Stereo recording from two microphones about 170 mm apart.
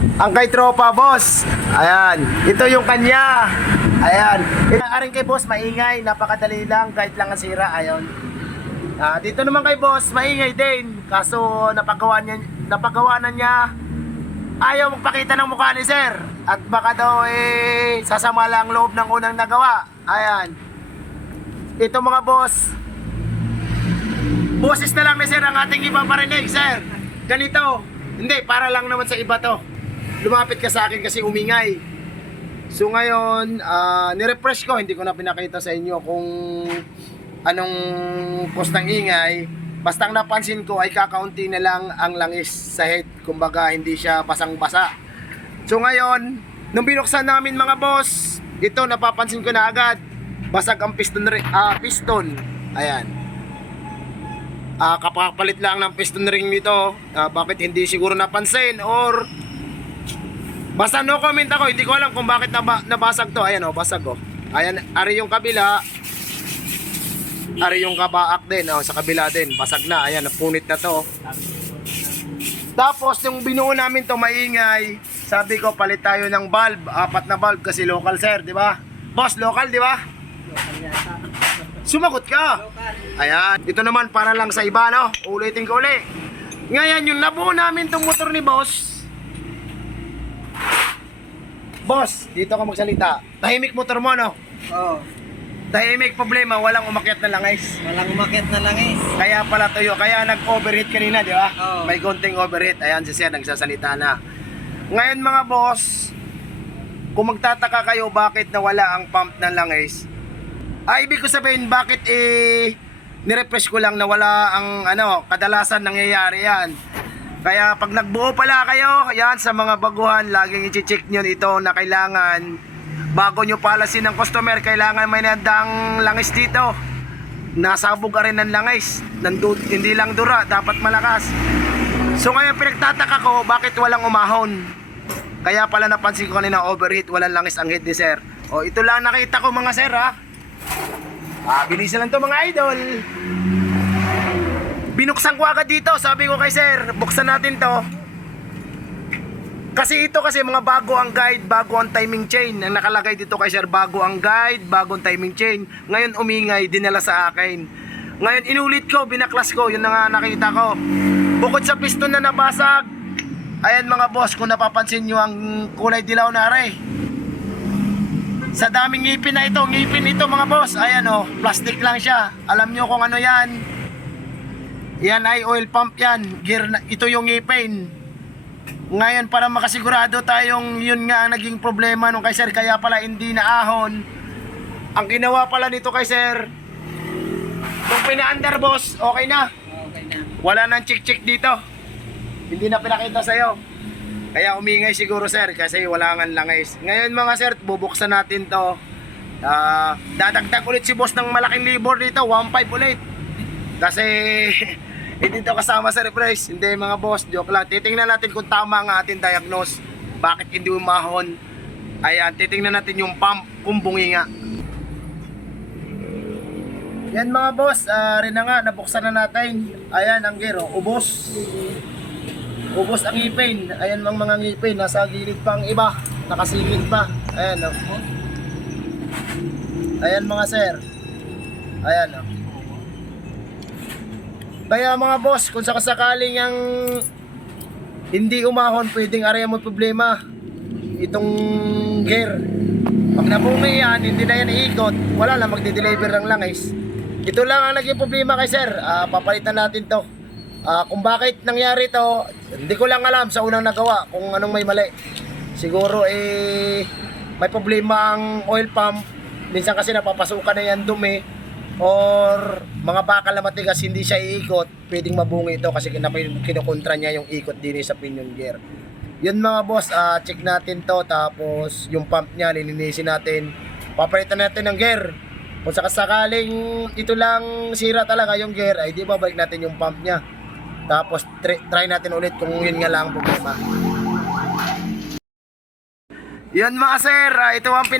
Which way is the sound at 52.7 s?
5° right (ahead or behind).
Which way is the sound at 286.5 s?
10° right (ahead or behind).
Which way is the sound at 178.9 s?
Centre (ahead or behind).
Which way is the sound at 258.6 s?
10° right (ahead or behind).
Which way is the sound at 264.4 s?
10° right (ahead or behind).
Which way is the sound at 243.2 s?
Centre (ahead or behind).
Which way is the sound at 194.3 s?
15° right (ahead or behind).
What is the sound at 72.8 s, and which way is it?
Speech, 30° right (ahead or behind).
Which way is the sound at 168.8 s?
5° right (ahead or behind).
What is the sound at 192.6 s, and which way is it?
Speech, 20° right (ahead or behind).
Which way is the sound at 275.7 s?
5° right (ahead or behind).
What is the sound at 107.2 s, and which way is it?
A man's voice, 15° right (ahead or behind).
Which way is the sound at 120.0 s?
10° right (ahead or behind).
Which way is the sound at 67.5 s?
5° right (ahead or behind).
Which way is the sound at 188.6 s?
25° right (ahead or behind).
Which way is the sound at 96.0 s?
10° right (ahead or behind).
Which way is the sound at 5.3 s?
20° left (ahead or behind).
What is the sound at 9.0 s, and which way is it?
Speech, 5° left (ahead or behind).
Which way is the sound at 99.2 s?
10° right (ahead or behind).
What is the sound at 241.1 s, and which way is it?
A man's voice, 10° right (ahead or behind).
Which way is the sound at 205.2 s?
20° right (ahead or behind).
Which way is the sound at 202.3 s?
30° right (ahead or behind).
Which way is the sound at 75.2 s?
15° right (ahead or behind).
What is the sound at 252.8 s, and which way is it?
A man's voice, 10° right (ahead or behind).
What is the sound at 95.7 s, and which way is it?
Speech, 10° right (ahead or behind).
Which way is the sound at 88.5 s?
35° right (ahead or behind).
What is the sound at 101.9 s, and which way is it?
A man's voice, 15° right (ahead or behind).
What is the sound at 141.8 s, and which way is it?
A man's voice, 15° right (ahead or behind).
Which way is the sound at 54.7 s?
Centre (ahead or behind).